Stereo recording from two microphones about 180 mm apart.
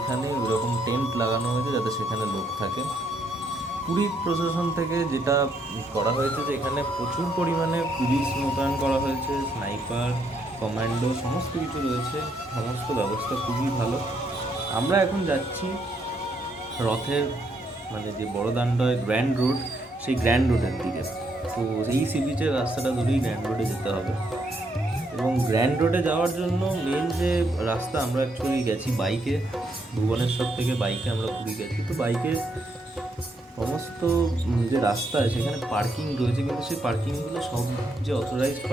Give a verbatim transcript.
এখানে ওইরকম টেন্ট লাগানো হয়েছে যাতে সেখানে লোক থাকে। পুরী প্রশাসন থেকে যেটা করা হয়েছে যে এখানে প্রচুর পরিমাণে পুলিশ মোতায়েন করা হয়েছে, স্নাইপার, কমান্ডো সমস্ত কিছু রয়েছে, সমস্ত ব্যবস্থা খুবই ভালো। আমরা এখন যাচ্ছি রথের মানে যে বড়দান্ডয় গ্র্যান্ড রোড, সেই গ্র্যান্ড রোডের দিকে। তো এই সি বিচের রাস্তাটা ধরেই গ্র্যান্ড রোডে যেতে হবে। এবং গ্র্যান্ড রোডে যাওয়ার জন্য মেন যে রাস্তা, আমরা অ্যাকচুয়ালি গেছি বাইকে, ভুবনেশ্বর থেকে বাইকে আমরা পুরী গেছি। তো বাইকে সমস্ত যে রাস্তা সেখানে পার্কিং রয়েছে, কিন্তু সেই পার্কিংগুলো সব যে অথরাইজড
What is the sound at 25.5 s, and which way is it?
Speech, 15° right (ahead or behind).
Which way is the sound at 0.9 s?
20° right (ahead or behind).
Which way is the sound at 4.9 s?
15° right (ahead or behind).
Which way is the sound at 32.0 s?
10° right (ahead or behind).